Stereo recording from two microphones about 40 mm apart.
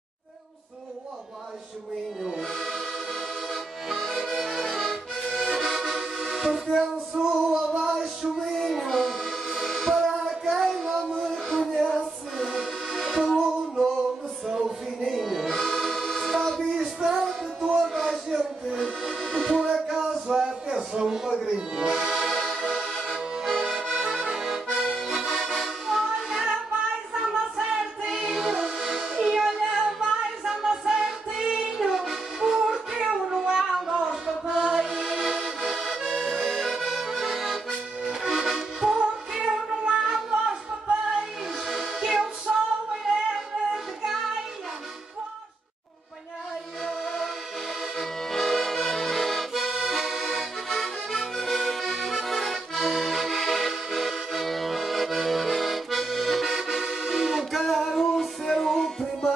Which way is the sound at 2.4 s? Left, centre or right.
Centre.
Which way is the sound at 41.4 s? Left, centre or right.
Centre.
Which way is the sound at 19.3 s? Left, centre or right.
Centre.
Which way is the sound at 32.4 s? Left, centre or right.
Centre.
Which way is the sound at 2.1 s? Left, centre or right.
Centre.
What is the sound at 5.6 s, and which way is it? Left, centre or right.
Accordion, centre.